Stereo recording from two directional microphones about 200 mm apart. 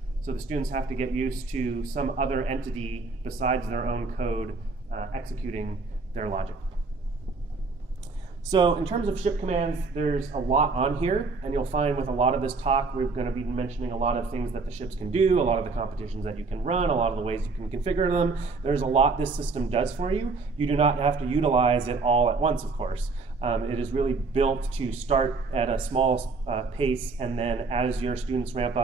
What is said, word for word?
So the students have to get used to some other entity besides their own code uh, executing their logic. So in terms of ship commands, there's a lot on here, and you'll find with a lot of this talk, we're going to be mentioning a lot of things that the ships can do, a lot of the competitions that you can run, a lot of the ways you can configure them. There's a lot this system does for you. You do not have to utilize it all at once, of course. Um, it is really built to start at a small uh, pace, and then as your students ramp up,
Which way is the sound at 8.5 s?
25° right (ahead or behind).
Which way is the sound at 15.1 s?
35° right (ahead or behind).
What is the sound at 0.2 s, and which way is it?
Speech, 40° right (ahead or behind).